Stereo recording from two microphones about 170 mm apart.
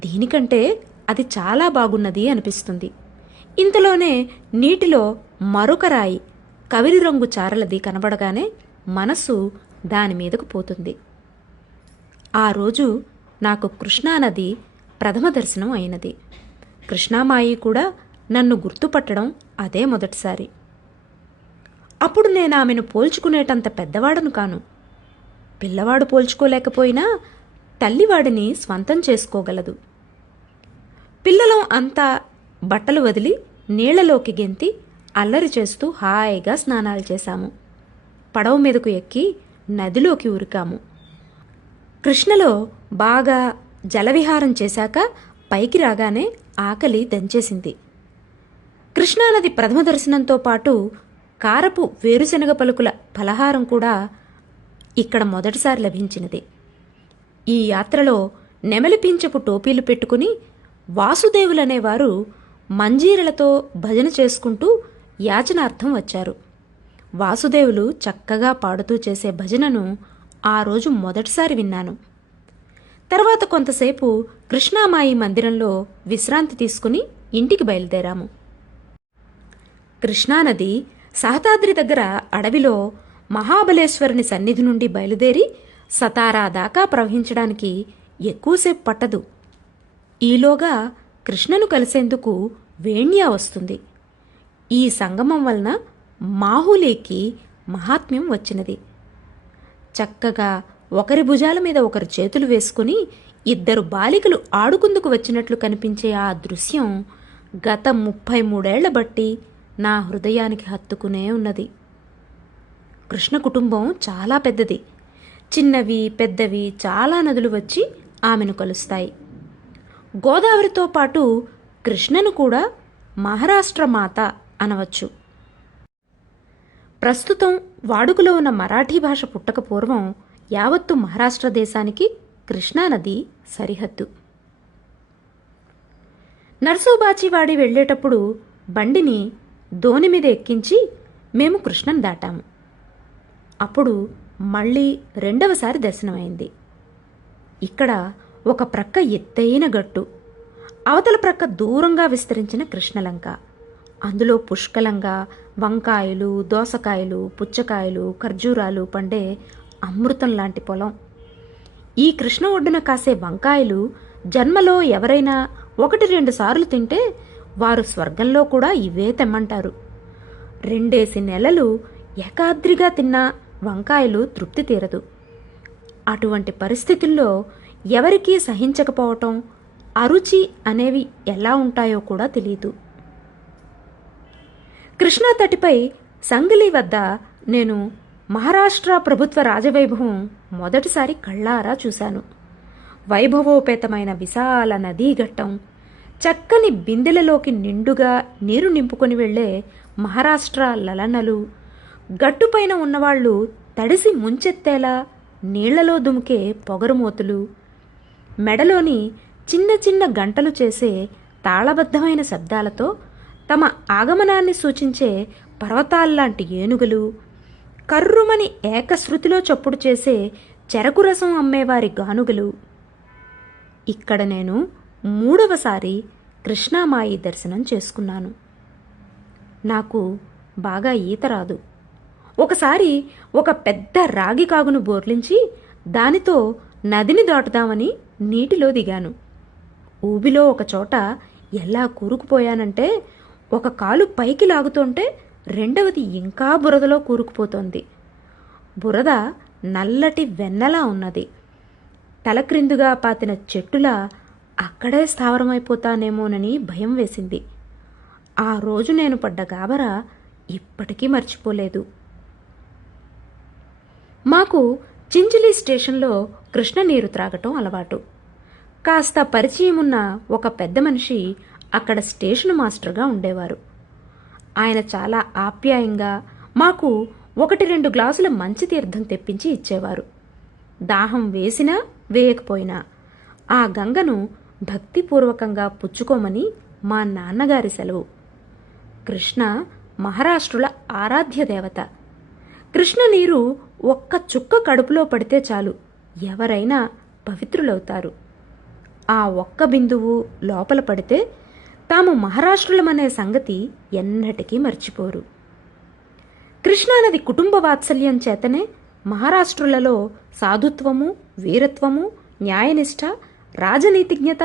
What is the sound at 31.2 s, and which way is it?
A woman's voice, 15° right (ahead or behind).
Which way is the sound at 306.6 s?
15° right (ahead or behind).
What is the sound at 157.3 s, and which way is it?
A woman's voice, 15° right (ahead or behind).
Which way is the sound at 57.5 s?
15° right (ahead or behind).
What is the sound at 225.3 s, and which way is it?
Speech, 15° right (ahead or behind).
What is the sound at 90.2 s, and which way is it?
A woman's voice, 25° right (ahead or behind).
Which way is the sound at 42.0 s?
15° right (ahead or behind).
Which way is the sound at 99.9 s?
20° right (ahead or behind).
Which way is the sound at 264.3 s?
15° right (ahead or behind).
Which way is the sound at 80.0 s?
20° right (ahead or behind).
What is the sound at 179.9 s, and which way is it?
A woman's voice, 15° right (ahead or behind).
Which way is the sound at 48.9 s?
15° right (ahead or behind).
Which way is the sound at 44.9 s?
20° right (ahead or behind).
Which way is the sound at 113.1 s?
15° right (ahead or behind).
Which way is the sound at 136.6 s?
15° right (ahead or behind).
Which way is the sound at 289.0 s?
10° right (ahead or behind).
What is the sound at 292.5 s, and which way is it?
A woman's voice, 10° right (ahead or behind).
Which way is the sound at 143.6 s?
15° right (ahead or behind).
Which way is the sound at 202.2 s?
10° right (ahead or behind).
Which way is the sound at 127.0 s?
20° right (ahead or behind).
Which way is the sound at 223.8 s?
20° right (ahead or behind).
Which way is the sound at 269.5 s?
10° right (ahead or behind).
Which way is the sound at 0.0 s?
20° right (ahead or behind).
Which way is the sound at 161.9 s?
20° right (ahead or behind).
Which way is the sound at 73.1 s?
20° right (ahead or behind).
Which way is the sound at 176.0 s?
10° right (ahead or behind).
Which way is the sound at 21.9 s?
15° right (ahead or behind).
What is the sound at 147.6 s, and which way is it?
A woman's voice, 15° right (ahead or behind).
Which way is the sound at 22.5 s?
15° right (ahead or behind).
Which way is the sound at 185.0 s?
10° right (ahead or behind).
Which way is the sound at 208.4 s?
10° right (ahead or behind).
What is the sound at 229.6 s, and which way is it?
Speech, 15° right (ahead or behind).